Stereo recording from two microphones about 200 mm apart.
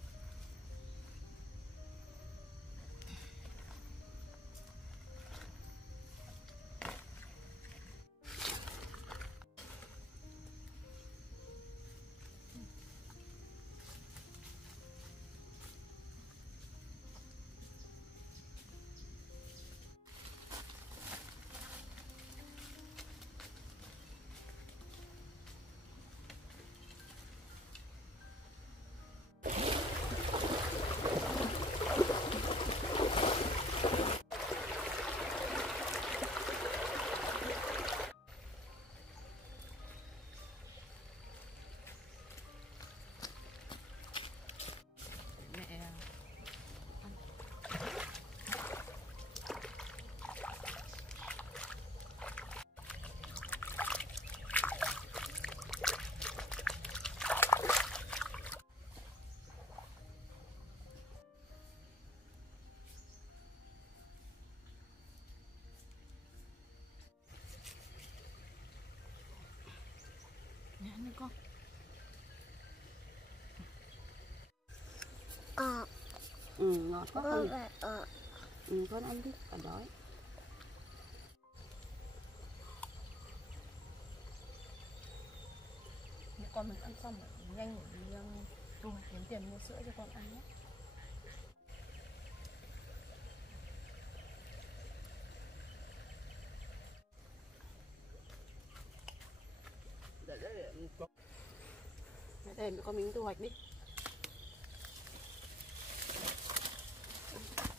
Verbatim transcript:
Nè con. Ờ. Ừ, ngọt quá không? Ờ. Ừ, con ăn đi, còn đói. Nếu con mình ăn xong rồi nhanh để đi um, kiếm tiền mua sữa cho con ăn nhé. Để con mình thu hoạch đi.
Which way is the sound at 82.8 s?
5° left (ahead or behind).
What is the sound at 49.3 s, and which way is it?
Boat, centre (ahead or behind).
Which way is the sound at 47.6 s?
5° left (ahead or behind).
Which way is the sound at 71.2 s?
Centre (ahead or behind).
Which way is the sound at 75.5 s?
Centre (ahead or behind).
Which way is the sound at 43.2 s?
25° left (ahead or behind).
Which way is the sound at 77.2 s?
Centre (ahead or behind).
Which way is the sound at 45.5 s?
5° left (ahead or behind).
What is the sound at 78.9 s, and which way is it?
Speech, 20° right (ahead or behind).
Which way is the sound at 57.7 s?
5° left (ahead or behind).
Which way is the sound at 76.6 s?
20° right (ahead or behind).